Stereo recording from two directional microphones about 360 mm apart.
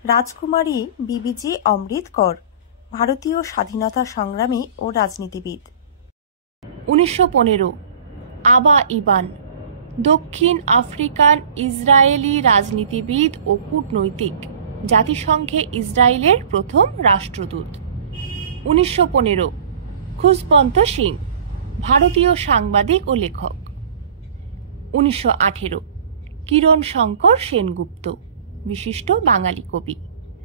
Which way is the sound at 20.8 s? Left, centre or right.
Centre.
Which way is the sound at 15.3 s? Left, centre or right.
Centre.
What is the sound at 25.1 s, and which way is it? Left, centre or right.
A woman's voice, centre.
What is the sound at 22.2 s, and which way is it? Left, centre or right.
A woman's voice, centre.